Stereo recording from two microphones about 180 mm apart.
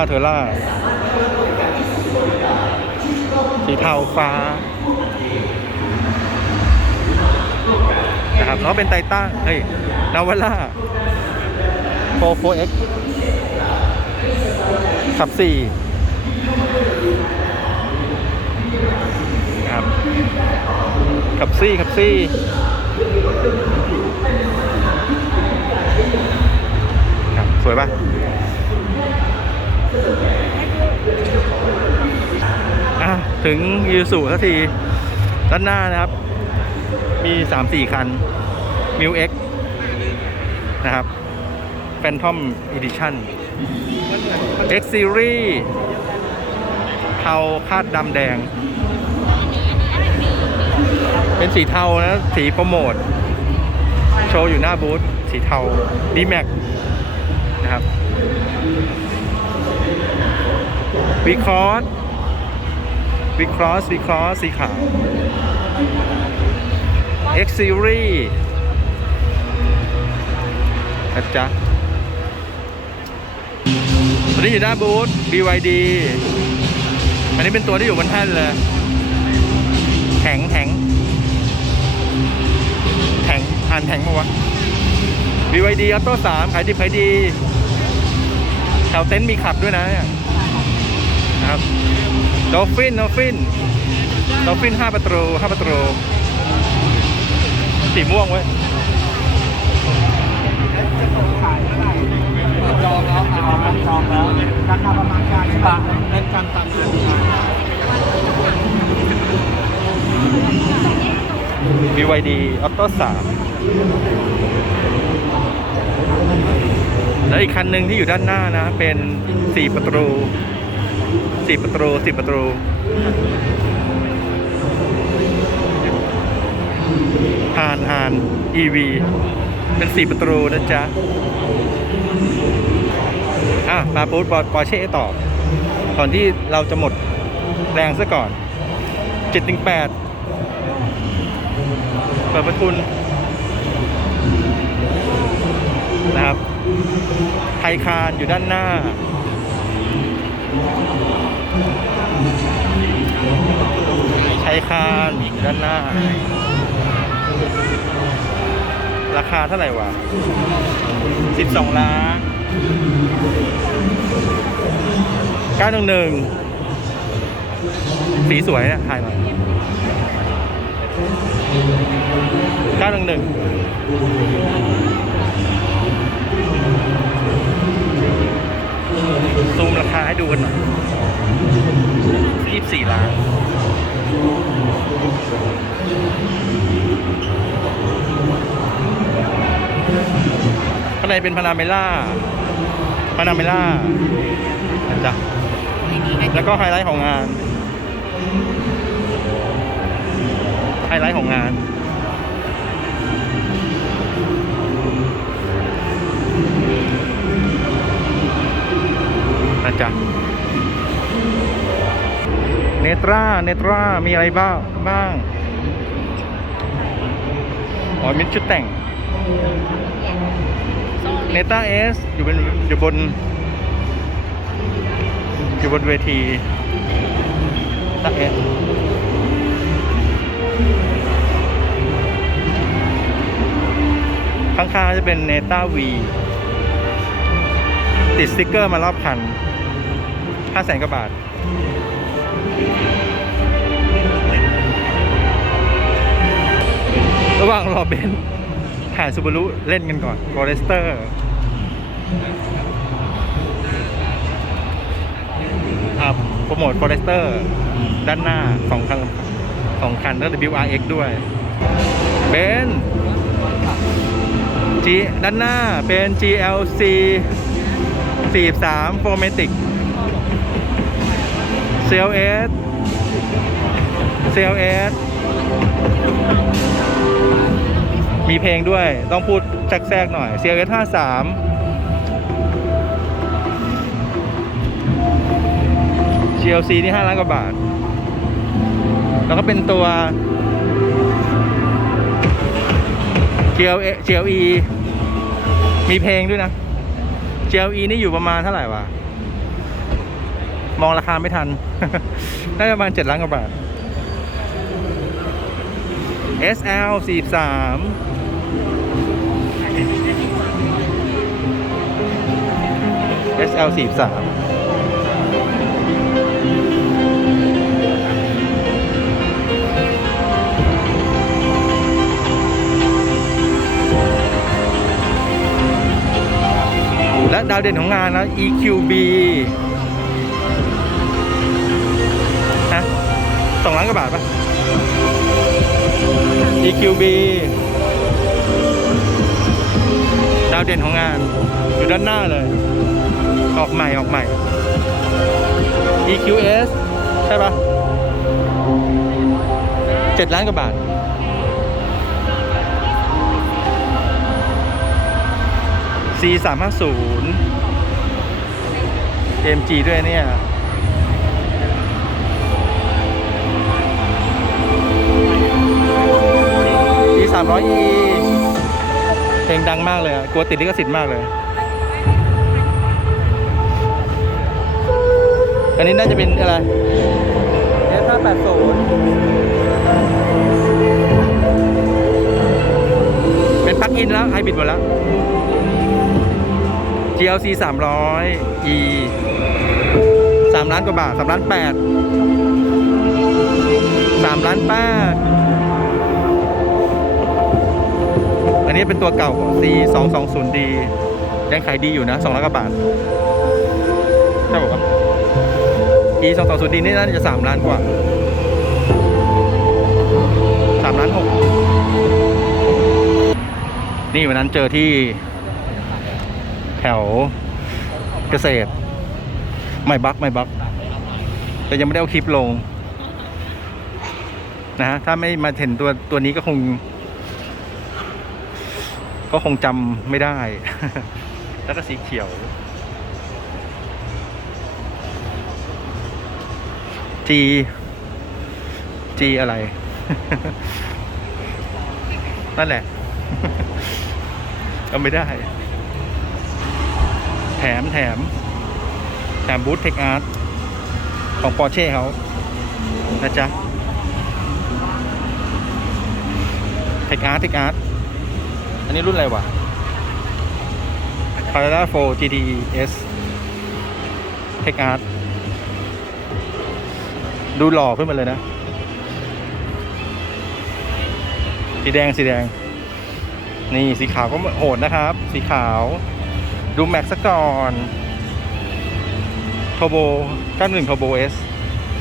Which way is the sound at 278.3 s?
10° left (ahead or behind).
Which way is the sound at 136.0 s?
15° left (ahead or behind).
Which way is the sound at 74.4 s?
5° left (ahead or behind).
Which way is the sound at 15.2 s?
15° left (ahead or behind).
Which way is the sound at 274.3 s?
10° left (ahead or behind).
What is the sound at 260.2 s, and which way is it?
Speech, 5° left (ahead or behind).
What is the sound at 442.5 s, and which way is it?
Speech, 10° left (ahead or behind).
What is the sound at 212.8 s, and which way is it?
Speech, 15° left (ahead or behind).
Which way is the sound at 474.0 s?
10° left (ahead or behind).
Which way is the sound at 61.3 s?
10° left (ahead or behind).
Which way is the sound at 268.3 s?
15° left (ahead or behind).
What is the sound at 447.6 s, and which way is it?
Speech, 5° left (ahead or behind).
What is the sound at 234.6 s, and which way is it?
Speech, 15° left (ahead or behind).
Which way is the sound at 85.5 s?
5° left (ahead or behind).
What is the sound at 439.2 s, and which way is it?
Speech, 10° left (ahead or behind).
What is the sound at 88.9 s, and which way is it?
Speech, 5° left (ahead or behind).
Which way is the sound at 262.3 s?
10° left (ahead or behind).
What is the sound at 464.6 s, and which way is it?
Speech, 10° left (ahead or behind).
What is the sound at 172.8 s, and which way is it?
Speech, 5° left (ahead or behind).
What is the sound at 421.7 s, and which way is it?
Speech, 10° left (ahead or behind).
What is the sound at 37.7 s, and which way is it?
Speech, 10° left (ahead or behind).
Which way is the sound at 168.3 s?
10° left (ahead or behind).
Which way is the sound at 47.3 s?
5° left (ahead or behind).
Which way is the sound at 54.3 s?
10° left (ahead or behind).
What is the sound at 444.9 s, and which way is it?
Speech, 15° left (ahead or behind).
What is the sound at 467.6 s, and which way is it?
Speech, 10° left (ahead or behind).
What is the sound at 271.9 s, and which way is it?
Speech, 10° left (ahead or behind).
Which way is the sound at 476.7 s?
10° left (ahead or behind).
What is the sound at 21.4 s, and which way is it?
Speech, 10° left (ahead or behind).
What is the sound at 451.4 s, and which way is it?
Speech, 5° left (ahead or behind).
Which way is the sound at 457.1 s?
15° left (ahead or behind).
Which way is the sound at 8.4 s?
10° left (ahead or behind).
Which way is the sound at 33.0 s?
10° left (ahead or behind).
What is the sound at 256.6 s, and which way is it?
Speech, 5° left (ahead or behind).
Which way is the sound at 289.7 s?
20° left (ahead or behind).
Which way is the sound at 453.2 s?
10° left (ahead or behind).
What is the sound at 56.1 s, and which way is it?
Speech, 10° left (ahead or behind).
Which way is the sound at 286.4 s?
Centre (ahead or behind).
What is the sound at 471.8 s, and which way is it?
Speech, 10° left (ahead or behind).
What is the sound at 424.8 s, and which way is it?
Speech, 10° left (ahead or behind).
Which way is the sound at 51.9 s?
5° left (ahead or behind).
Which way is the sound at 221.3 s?
10° left (ahead or behind).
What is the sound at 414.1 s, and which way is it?
Speech, 10° left (ahead or behind).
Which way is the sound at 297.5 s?
10° left (ahead or behind).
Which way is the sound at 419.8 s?
15° left (ahead or behind).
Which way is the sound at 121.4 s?
10° left (ahead or behind).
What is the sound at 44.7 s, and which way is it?
Speech, 10° left (ahead or behind).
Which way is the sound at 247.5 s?
5° left (ahead or behind).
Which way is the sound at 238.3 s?
15° left (ahead or behind).